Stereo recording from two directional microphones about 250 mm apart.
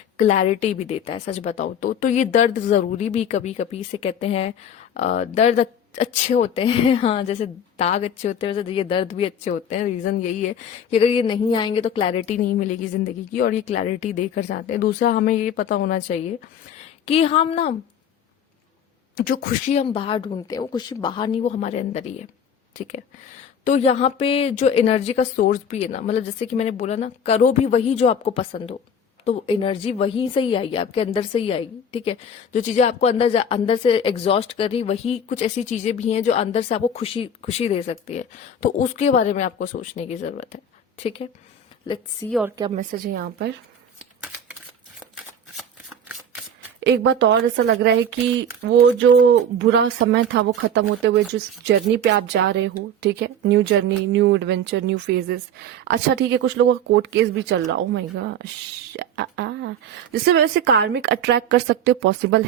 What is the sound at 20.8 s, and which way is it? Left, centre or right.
A woman's voice, centre.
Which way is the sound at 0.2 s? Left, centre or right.
Left.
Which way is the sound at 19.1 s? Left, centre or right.
Left.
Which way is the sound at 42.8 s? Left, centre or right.
Right.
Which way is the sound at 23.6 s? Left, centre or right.
Left.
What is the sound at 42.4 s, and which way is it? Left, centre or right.
A woman's voice, centre.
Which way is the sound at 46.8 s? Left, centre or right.
Right.